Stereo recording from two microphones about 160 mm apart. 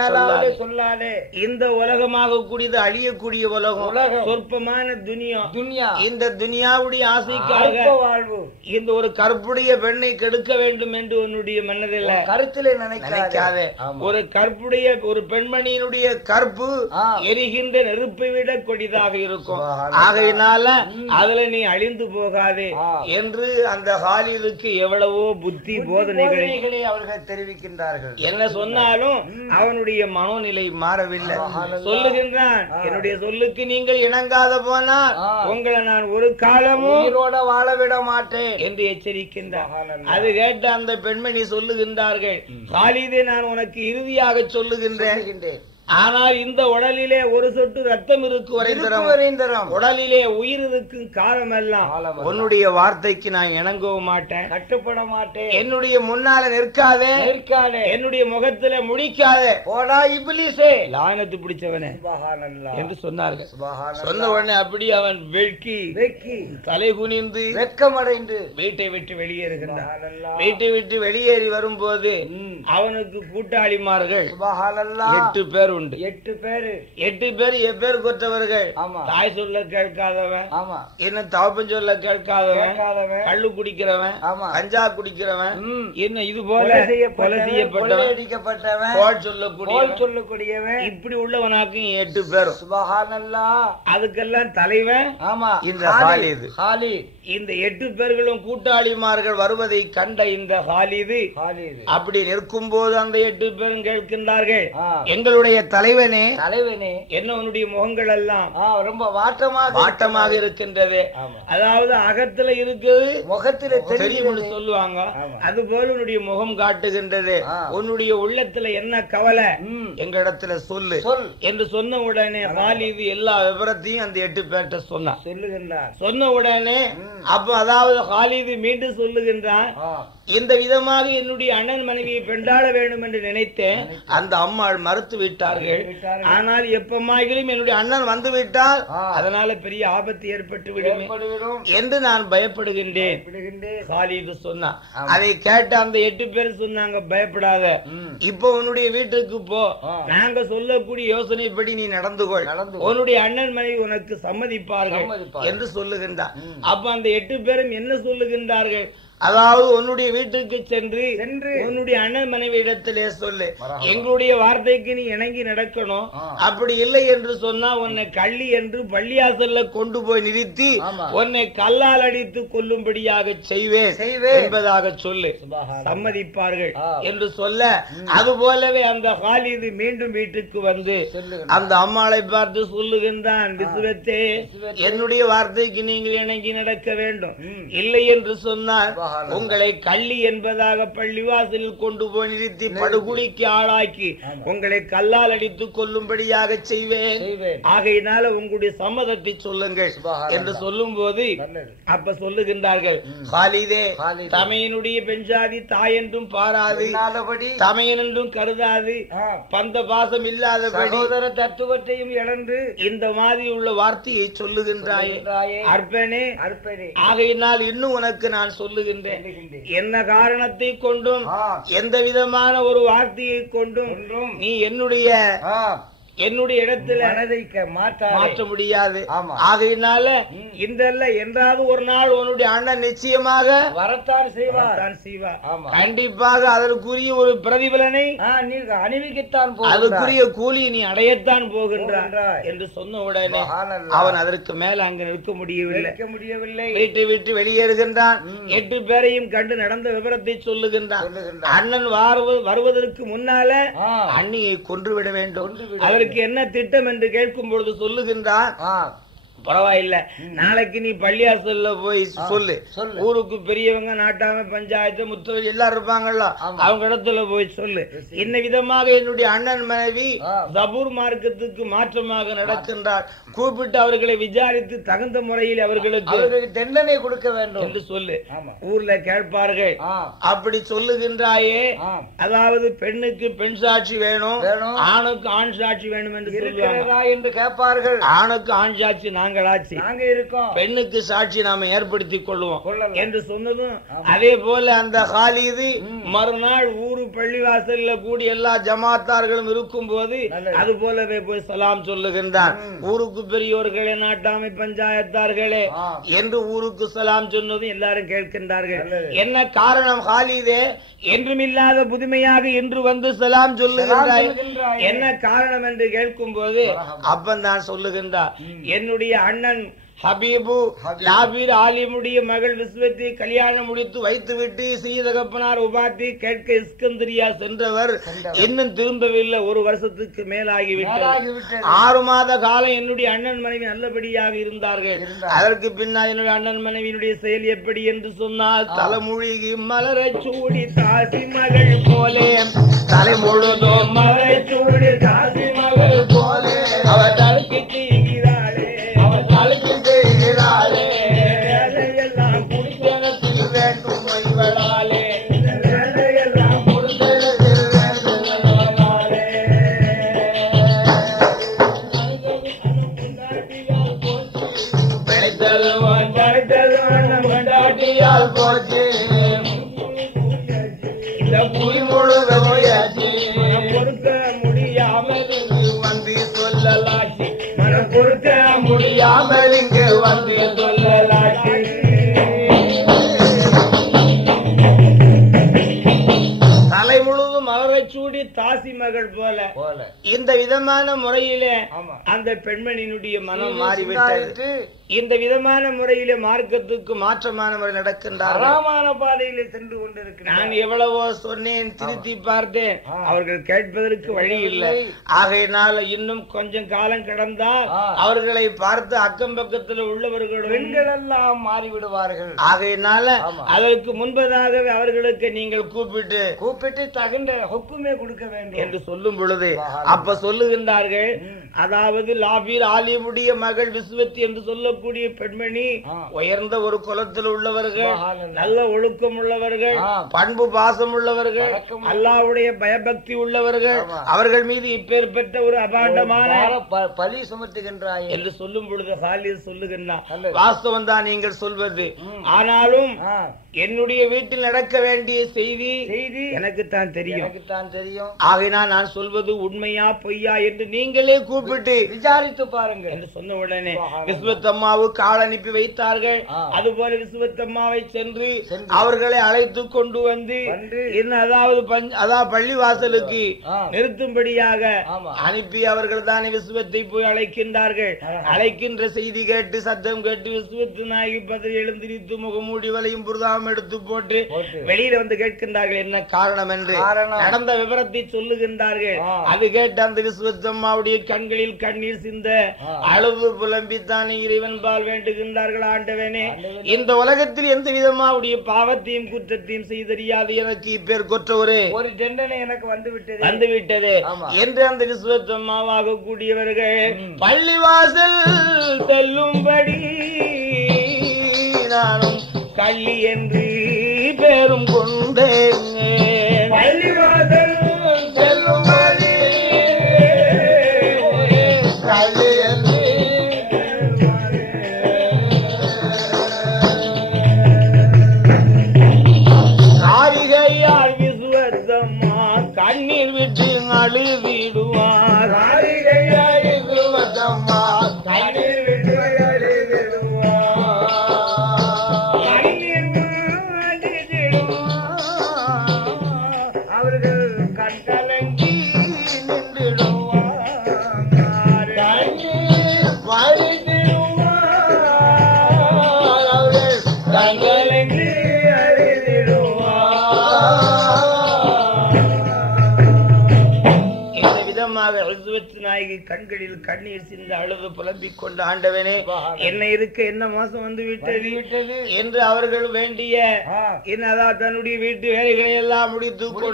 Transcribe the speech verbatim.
சொல்லாலே இந்த உலகமாக கூடியது அழியக்கூடிய உலகம், உலகம் சொற்பமான துனியா துனியா இந்த துனியாவுடைய ஆசைக்காக வாழ்வு இந்த ஒரு கற்புடைய பெண்ணை கெடுக்க வேண்டும் என்று உன்னுடைய மனதில் கருத்திலே நினைக்காதே. ஒரு கற்புடைய ஒரு பெண்மணியினுடைய கற்பு எரிகின்ற நெருப்பை விட கொடிதாக இருக்கும். ஆகையினால அதுல நீ அழிந்து போகாதே என்று அந்த ஹாலிலுக்கு எவ்வளவோ புத்தி போதனைகளை அவர்கள் தெரிவிக்கின்றார்கள். என்ன சொன்னாலும் அவனுடைய மனோநிலை மாறவில்லை. சொல்லுகின்றான், என்னுடைய சொல்லுக்கு நீங்கள் இணங்காத போனால் உங்களை நான் ஒரு காலமும் உயிரோட வாழ விட மாட்டேன் என்று எச்சரிக்கின்றான். அது கேட்ட அந்த பெண்மணி சொல்லுகின்றார்கள், காலிதே நான் உனக்கு இறுதியாக சொல்லுகின்றேன், ஆனால் இந்த உடலிலே ஒரு சொட்டு ரத்தம் இருக்கு வரைந்தரம் உடலிலே உயிர் இருக்கும் காலமெல்லாம் உன்னுடைய வார்த்தைக்கு நான் இணங்கவும் மாட்டேன், கட்டுப்பட மாட்டேன். என்னுடைய முன்னால நிற்காதே நிற்காதே என்னுடைய முகத்துல முடிக்காதே, போடா இப்லீஸே லானத்து பிடிச்சவனே என்று சொன்னார்கள். சொன்ன உடனே அப்படி அவன் வெட்கி வெட்கி தலை குனிந்து வெட்கமடைந்து வீட்டை விட்டு வெளியேறுகின்றான். வீட்டை விட்டு வெளியேறி வரும்போது அவனுக்கு கூட்டாளிமார்கள் எட்டு பேர் உண்டு. எட்டு பேரு எட்டு பேர் எப்பேர் கொற்றவர்கள். தாய் சொல்ல கேட்காதவன், என்ன தவப்பன் சொல்ல கேட்காதவன், கள்ளு குடிக்கிறவன், கஞ்சா குடிக்கிறவன், என்ன இது போல கொலை செய்யப்பட்டவன், சொல்லக்கூடியவன், இப்படி உள்ளவனாக்கும் எட்டு பேரும். சுபஹானல்லாஹ். அதுக்கெல்லாம் தலைவன் ஆமா இந்த ஹாலித். ஹாலித் இந்த எட்டு பேர்களும் கூட்டாளிமார்கள் வருவதை கண்ட இந்த ஹாலித் அப்படி நிற்கும் போது அந்த எட்டு பேரும் கேட்கின்றார்கள், எங்களுடைய தலைவனே தலைவனே என்ன உன்னுடைய முகங்கள் எல்லாம் ரொம்ப வாட்டமாக வாட்டமாக இருக்கின்றது. அதாவது அகத்துல இருக்குது முகத்துல தெரியும் சொல்லுவாங்க, அது போல உன்னுடைய முகம் காட்டுகின்றது. உன்னுடைய உள்ளத்துல என்ன கவலை எங்களிடத்துல சொல்லு என்று சொன்ன உடனே ஹாலித் எல்லா விவரத்தையும் அந்த எட்டு பேர்ட்ட சொன்ன சொல்லுகின்றார். சொன்ன உடனே அப்ப அதாவது ஹாலித் மீண்டும் சொல்லுகின்றான், இந்த விதமாக என்னுடைய அண்ணன் மனைவியை பெண்டாட வேண்டும் என்று நினைத்தேன், அந்த அம்மாள் மறுத்து விட்டார்கள். ஆனால் எப்பமாகிலும் என்னுடைய அண்ணன் வந்து விட்டால் அதனால பெரிய ஆபத்து ஏற்பட்டு விடும் என்று நான் பயப்படுகின்றேன் ஹாலித் சொன்னான். அதை கேட்ட அந்த எட்டு பேர் சொன்னாங்க, பயப்படாத, இப்ப உன்னுடைய வீட்டுக்கு போ, நாங்க சொல்லக்கூடிய யோசனைப்படி நீ நடந்து கொள், உன்னுடைய அண்ணன் மனைவி உனக்கு சம்மதிப்பார்கள் என்று சொல்லுகின்றார். அப்ப அந்த எட்டு பேரும் என்ன சொல்லுகின்றார்கள், அதாவது உன்னுடைய வீட்டுக்கு சென்று உன்னுடைய அண்ணன் மனைவி இடத்திலே சொல்லு, எங்களுடைய வார்த்தைக்கு நீ இணங்கி நடக்கணும், அப்படி இல்லை என்று சொன்னா உன்னை கள்ளி என்று பள்ளியாசல்ல கொண்டு போய் நிறுத்தி உன்னை கல்லால் அடித்து கொல்லும்படியாக செய்வேன் என்பதாக சொல்லு, சம்மதிப்பார்கள் என்று சொல்ல, அது போலவே அந்த ஹாலித் மீண்டும் வீட்டுக்கு வந்து அந்த அம்மாளை பார்த்து சொல்லுகின்றான், விசுவத்தே என்னுடைய வார்த்தைக்கு நீங்கள் இணங்கி நடக்க வேண்டும், இல்லை என்று சொன்னால் உங்களை கள்ளி என்பதாக பள்ளிவாசலில் கொண்டு போய் நிறுத்தி படுகொலைக்கு ஆளாக்கி உங்களை கல்லால் அடித்து கொல்லும்படியாக செய்வேன், ஆகையினால உங்களுடைய சம்மதத்தை சொல்லுங்கள் என்று சொல்லும் போது அப்ப சொல்லுகின்றார்கள், ஹாலிதே தமையனுடைய பெண்ஜாதி தாய் என்றும் பாராது, தமையன் என்றும் கருதாது, பந்த பாசம் இல்லாதபடி சகோதர தத்துவத்தையும் இழந்து இந்த மாதிரி உள்ள வார்த்தையை சொல்லுகின்றாயே அற்பனே அற்பனே, ஆகையினால் இன்னும் உனக்கு நான் சொல்லுகின்றேன், என்ன காரணத்தை கொண்டும் எந்த விதமான ஒரு வார்த்தையை கொண்டும் நீ என்னுடைய என்னுடைய இடத்துல மாற்ற முடியாது. ஆகையினால இன்றல்ல என்றாவது ஒரு நாள் உன்னுடைய அண்ணன் நிச்சயமாக வரத்தான் செய்வார் செய்வார் கண்டிப்பாக அதற்குரிய ஒரு பிரதிபலனை அணிவிக்கத்தான் அதுக்குரிய கூலி நீ அடையத்தான் போகின்றார் என்று சொன்ன உடனே அவன் அதற்கு மேல அங்கு நிற்க முடியவில்லை முடியவில்லை வீட்டை விட்டு வெளியேறுகின்றான். எட்டு பேரையும் கண்டு நடந்த விவரத்தை சொல்லுகின்றான். அண்ணன் வருவதற்கு முன்னால அண்ணியை கொன்றுவிட வேண்டும், அதற்கு என்ன திட்டம் என்று கேட்கும் பொழுது சொல்லுகின்றார், பரவாயில்ல நாளைக்கு நீ பள்ளியாசல்ல போய் சொல்லு, ஊருக்கு பெரியவங்க நாட்டாம பஞ்சாயத்து முத்தவர் எல்லாரும் இருப்பாங்கல்ல அவங்க இடத்துல போய் சொல்லு, இந்த விதமாக என்னுடைய அண்ணன் மனைவி ஜபூர் மார்க்கத்துக்கு மாற்றமாக நடக்கின்றார், கூப்பிட்டு அவர்களை விசாரித்து தகுந்த முறையில் அவர்களுக்கு தண்டனை கொடுக்க வேண்டும் என்று சொல்லு. ஊர்ல கேட்பார்கள், அப்படி சொல்லுகின்றாயே, அதாவது பெண்ணுக்கு பெண் சாட்சி வேணும், ஆணுக்கு ஆண் சாட்சி வேணும், என்று கேட்பார்கள். ஆணுக்கு ஆண் சாட்சி நாங்கள் ஆட்சி நாங்க இருக்கோம், பெண்ணுக்கு சாட்சி நாம ஏற்படுத்தி கொள்வோம் என்று சொன்னதும் அதே போல அந்த ஹாலிது மறுநாள் ஊரு பள்ளிவாசல்ல கூடி எல்லா ஜமாத்தார்களும் இருக்கும் போது அது போலவே போய் சலாம் சொல்லுகின்றார். ஊருக்கு பெரியோர்களே, நாட்டாமை பஞ்சாயத்தார்களே என்று ஊருக்கு சலாம் சொன்னதும் எல்லாரும் கேட்கின்றார்கள். என்ன காரணம் ஹாலிதே? என்றுமில்லாத புதுமையாக இன்று வந்து சலாம் சொல்லுகின்றாய், என்ன காரணம் என்று கேட்கும் போது அப்பந்தான் சொல்லுகின்றார், என்னுடைய அண்ணன் ஹபீபு லாபீர் ஆலிமுடைய மகள் விஸ்வத்தை கல்யாணம் முடித்து வைத்துவிட்டு சீதகப்பனார் உபாத்தி கேட்க இஸ்கந்தரியா சென்றவர் இன்னும் திரும்பவில்லை. ஒரு வருஷத்துக்கு மேலாகிவிட்டது. ஆறு மாத காலம் என்னுடைய அண்ணன் மனைவி நல்லபடியாக இருந்தார்கள். அதற்கு பின்னால் என்னுடைய அண்ணன் மனைவியினுடைய செயல் எப்படி என்று சொன்னால், தலைமொழிகி மலரை சூடி தாசி மகள் போலே, தலைமுழுதோ மலரை சூடி தாசி மகள் போலே, அவர் தலைக்கு செய்கிறாளே, அவர் தலைக்கு செய்கிறாளே, வேலையெல்லாம் குடித்தனத்தில் வேண்டும் இவளாலே, வேலையெல்லாம் குடித்தனத்தில் வேண்டும் இவளாலே, பிழைத்தல்வான் பிழைத்தல்வான் கொண்டாட்டியால் போச்சு இந்த புய் முழுவதும் பொறுக்க முடியாமல் வந்து சொல்லலாச்சு, மனம் பொறுக்க முடியாமல் இங்கு வந்து சொல்லலாச்சு. தலை முழுவதும் மலரை சூடி தாசி மகள் போல இந்த விதமான முறையிலே அந்த பெண்மணியினுடைய மனம் மாறிவிட்டது. இந்த விதமான முறையிலே மார்க்கத்துக்கு மாற்றமான முறை நடக்கின்றார். அறாமான பாதையிலே சென்று கொண்டிருக்கிறார். நான் எவ்வளவோ சொன்னேன், திருத்தி பார்த்தேன், அவர்கள் கேட்பதற்கு வழி இல்லை. ஆகையினால் இன்னும் கொஞ்சம் காலம் கடந்தால் அவர்களை பார்த்து அக்கம் பக்கத்தில் உள்ளவர்கள் பெண்கள் எல்லாம் மாறிவிடுவார்கள். ஆகையினால அதற்கு முன்பதாகவே அவர்களுக்கு நீங்கள் கூப்பிட்டு கூப்பிட்டு தகுந்த ஹுக்குமே கொடுக்க வேண்டும் என்று சொல்லும் பொழுது அப்ப சொல்லுகின்றார்கள், அதாவது லாபீர் ஆலிமுடைய மகள் விஸ்வத்தி என்று சொல்லக்கூடிய பெண்மணி உயர்ந்த ஒரு குலத்தில் உள்ளவர்கள், நல்ல ஒழுக்கம் உள்ளவர்கள், பண்பு பாசம் உள்ளவர்கள், அல்லாஹ்வுடைய பயபக்தி உள்ளவர்கள். அவர்கள் மீது இப்பேற்பட்ட ஒரு அபாண்டமான பழி சுமத்துகின்றாய் என்று சொல்லும் பொழுது ஹாலித் சொல்லுகின்றார், வாஸ்தவம் தான் நீங்கள் சொல்வது, ஆனாலும் என்னுடைய வீட்டில் நடக்க வேண்டிய செய்தி செய்தி எனக்கு தான் தெரியும் தெரியும் ஆகையினால் நான் சொல்வது உண்மையா பொய்யா என்று நீங்களே கூப்பிட்டு விசாரித்து பாருங்க என்று சொன்ன உடனே விஸ்வத்தம்மாவுக்கு ஆள் அனுப்பி வைத்தார்கள். அதுபோல விஸ்வத்தம்மாவை சென்று அவர்களை அழைத்து கொண்டு வந்து அதாவது அதாவது பள்ளிவாசலுக்கு நிறுத்தும்படியாக அனுப்பி அவர்கள் தானே விஸ்வத்தை போய் அழைக்கின்றார்கள். அழைக்கின்ற செய்தி கேட்டு சத்தம் கேட்டு விஸ்வத்து நாயகி பதவி எழுந்திரித்து முகமூடி வலையும் புரதாவும் எடுத்து போட்டு வெளியில வந்து கேட்கின்றார்கள் என்ன காரணம் என்று. நடந்த விவரத்தை சொல்லுகின்றார்கள். அது கேட்டு அந்த விஸ்வத்தம்மாவுடைய கண்களில் கண்ணீர் சிந்த அழுது புலம்பித்தானே இறைவன் பால் வேண்டுகின்றார்கள், ஆண்டவனே இந்த உலகத்தில் எந்த விதமாவுடைய பாவத்தையும் குற்றத்தையும் செய்தறியாது எனக்கு இப்பேர் கொற்ற ஒரு ஒரு தண்டனை எனக்கு வந்துவிட்டது வந்துவிட்டது என்று அந்த விஸ்வத்தம்மாவாக கூடியவர்கள் பள்ளிவாசல் செல்லும்படி நானும் கள்ளி என்று பேரும் கொண்டேன். பள்ளிவாசல் செல்லும்படி கள்ளி என்று காரிகையால் விசுவத்தம்மா கண்ணீர் விட்டு அழுதிடுவார். காரிகையால் விசுவத்தம்மா கண்ணீர் விட்டு கண்களில் கண்ணீர் சிந்து அழுது புலம்பிக் கொண்டு ஆண்டவனே என்ன இருக்க என்ன மோசம் வந்து விட்டது என்று அவர்கள் வேண்டிய என்னதான் தன்னுடைய வீட்டு வேலைகளை எல்லாம் முடித்து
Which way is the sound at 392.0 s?
60° right (ahead or behind).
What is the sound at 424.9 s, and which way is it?
A man's voice, 55° right (ahead or behind).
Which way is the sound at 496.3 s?
50° right (ahead or behind).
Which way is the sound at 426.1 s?
35° right (ahead or behind).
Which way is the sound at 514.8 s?
50° right (ahead or behind).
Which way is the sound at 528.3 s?
55° right (ahead or behind).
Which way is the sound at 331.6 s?
20° right (ahead or behind).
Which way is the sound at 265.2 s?
25° right (ahead or behind).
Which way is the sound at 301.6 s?
40° right (ahead or behind).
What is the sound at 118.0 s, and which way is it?
Speech, 35° right (ahead or behind).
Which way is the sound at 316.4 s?
35° right (ahead or behind).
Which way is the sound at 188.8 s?
20° right (ahead or behind).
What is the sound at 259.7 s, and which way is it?
A man's voice, 45° right (ahead or behind).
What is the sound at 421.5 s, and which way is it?
A man's voice, 70° right (ahead or behind).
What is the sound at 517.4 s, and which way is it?
Music, 60° right (ahead or behind).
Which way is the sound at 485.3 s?
65° right (ahead or behind).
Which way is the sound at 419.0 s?
30° right (ahead or behind).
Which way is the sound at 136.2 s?
65° right (ahead or behind).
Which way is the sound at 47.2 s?
65° right (ahead or behind).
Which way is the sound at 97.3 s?
55° right (ahead or behind).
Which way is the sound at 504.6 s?
25° right (ahead or behind).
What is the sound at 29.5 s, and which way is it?
A man's voice, 75° right (ahead or behind).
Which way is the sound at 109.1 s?
25° right (ahead or behind).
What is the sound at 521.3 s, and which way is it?
Music, 70° right (ahead or behind).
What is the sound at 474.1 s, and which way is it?
A man's voice, 45° right (ahead or behind).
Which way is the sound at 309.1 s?
40° right (ahead or behind).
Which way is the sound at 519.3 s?
30° right (ahead or behind).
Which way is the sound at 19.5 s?
25° right (ahead or behind).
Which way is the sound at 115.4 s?
70° right (ahead or behind).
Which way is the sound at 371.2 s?
50° right (ahead or behind).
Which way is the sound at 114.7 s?
40° right (ahead or behind).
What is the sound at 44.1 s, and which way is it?
A man's voice, 35° right (ahead or behind).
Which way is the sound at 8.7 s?
40° right (ahead or behind).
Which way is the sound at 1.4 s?
70° right (ahead or behind).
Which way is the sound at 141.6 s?
20° right (ahead or behind).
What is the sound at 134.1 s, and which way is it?
A man's voice, 20° right (ahead or behind).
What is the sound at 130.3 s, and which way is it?
Speech, 25° right (ahead or behind).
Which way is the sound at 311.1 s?
40° right (ahead or behind).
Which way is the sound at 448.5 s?
25° right (ahead or behind).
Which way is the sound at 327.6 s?
25° right (ahead or behind).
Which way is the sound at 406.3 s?
50° right (ahead or behind).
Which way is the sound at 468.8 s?
30° right (ahead or behind).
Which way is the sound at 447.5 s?
20° right (ahead or behind).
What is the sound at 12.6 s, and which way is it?
A man's voice, 20° right (ahead or behind).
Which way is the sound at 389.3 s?
45° right (ahead or behind).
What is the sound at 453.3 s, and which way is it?
A man's voice, 55° right (ahead or behind).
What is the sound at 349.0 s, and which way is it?
Music, 45° right (ahead or behind).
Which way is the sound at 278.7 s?
70° right (ahead or behind).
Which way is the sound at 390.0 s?
25° right (ahead or behind).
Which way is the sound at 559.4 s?
55° right (ahead or behind).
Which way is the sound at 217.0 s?
40° right (ahead or behind).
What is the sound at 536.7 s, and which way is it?
Music, 90° right.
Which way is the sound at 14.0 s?
40° right (ahead or behind).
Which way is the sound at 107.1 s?
40° right (ahead or behind).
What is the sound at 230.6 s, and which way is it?
A man's voice, 65° right (ahead or behind).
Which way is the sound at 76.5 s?
50° right (ahead or behind).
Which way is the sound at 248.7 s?
45° right (ahead or behind).